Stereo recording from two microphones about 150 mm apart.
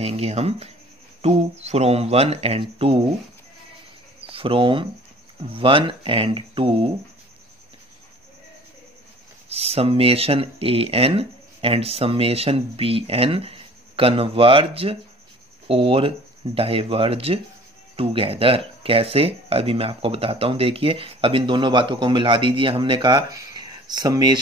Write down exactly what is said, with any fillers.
कहेंगे हम to from one and to, from one and to summation a n and summation b n converge और diverge together। कैसे, अभी मैं आपको बताता हूं। देखिए अब इन दोनों बातों को मिला दीजिए। हमने कहा summation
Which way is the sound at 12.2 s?
40° right (ahead or behind).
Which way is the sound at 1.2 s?
45° right (ahead or behind).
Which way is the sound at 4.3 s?
35° right (ahead or behind).